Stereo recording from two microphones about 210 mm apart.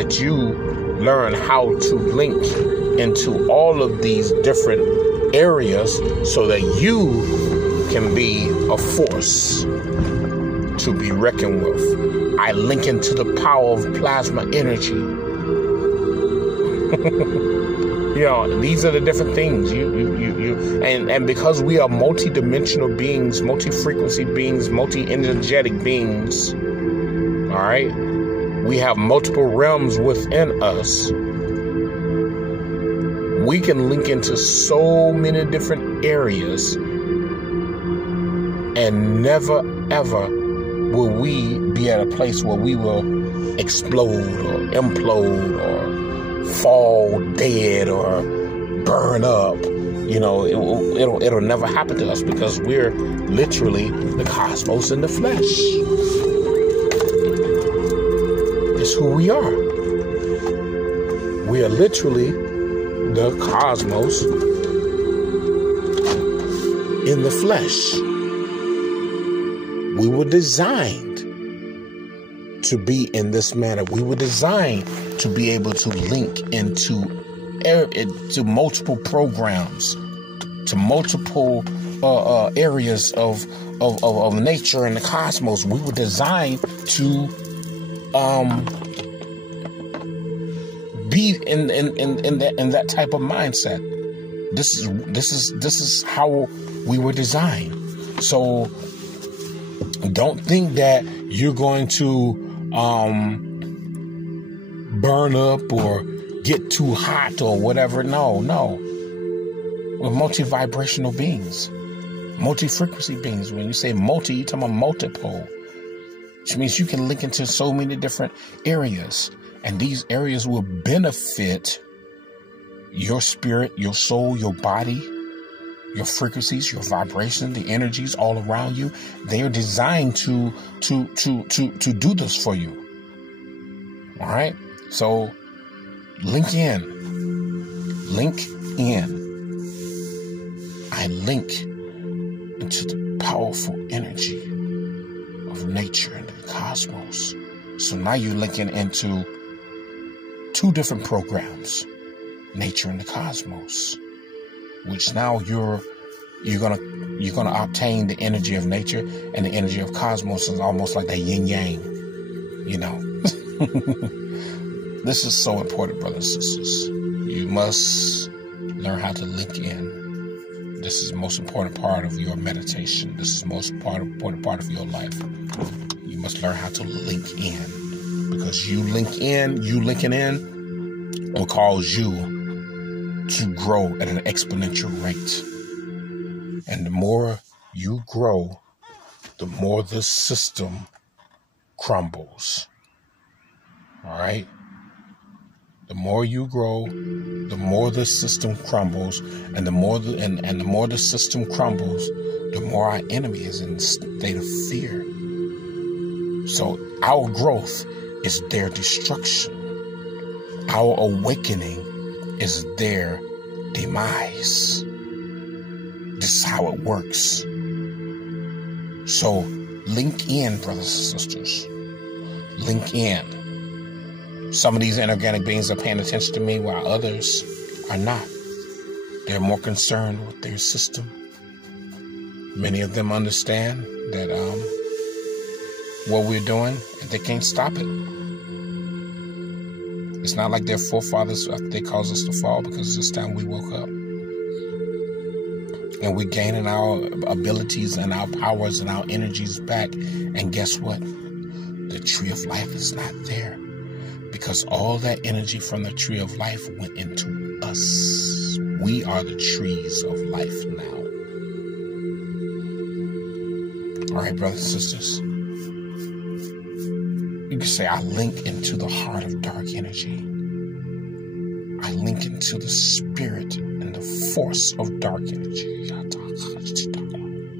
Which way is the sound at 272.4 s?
20° left (ahead or behind).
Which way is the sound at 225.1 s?
15° left (ahead or behind).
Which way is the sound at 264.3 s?
20° left (ahead or behind).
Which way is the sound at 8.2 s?
25° left (ahead or behind).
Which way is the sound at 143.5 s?
20° left (ahead or behind).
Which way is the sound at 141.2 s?
20° left (ahead or behind).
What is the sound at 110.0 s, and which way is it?
Speech, 20° left (ahead or behind).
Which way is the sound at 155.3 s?
20° left (ahead or behind).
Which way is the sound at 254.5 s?
20° left (ahead or behind).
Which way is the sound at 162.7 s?
20° left (ahead or behind).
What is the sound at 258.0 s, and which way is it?
Music, 20° left (ahead or behind).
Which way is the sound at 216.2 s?
15° left (ahead or behind).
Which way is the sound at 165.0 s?
20° left (ahead or behind).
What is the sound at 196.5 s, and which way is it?
Speech, 15° left (ahead or behind).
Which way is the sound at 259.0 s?
20° left (ahead or behind).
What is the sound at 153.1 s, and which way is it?
Speech, 20° left (ahead or behind).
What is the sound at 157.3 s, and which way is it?
Speech, 20° left (ahead or behind).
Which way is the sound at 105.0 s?
25° left (ahead or behind).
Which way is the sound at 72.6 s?
15° left (ahead or behind).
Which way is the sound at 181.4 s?
20° left (ahead or behind).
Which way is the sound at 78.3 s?
20° left (ahead or behind).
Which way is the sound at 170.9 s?
20° left (ahead or behind).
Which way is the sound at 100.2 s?
20° left (ahead or behind).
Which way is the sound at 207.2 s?
20° left (ahead or behind).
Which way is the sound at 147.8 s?
20° left (ahead or behind).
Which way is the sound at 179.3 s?
15° left (ahead or behind).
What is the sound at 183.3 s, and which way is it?
Speech, 20° left (ahead or behind).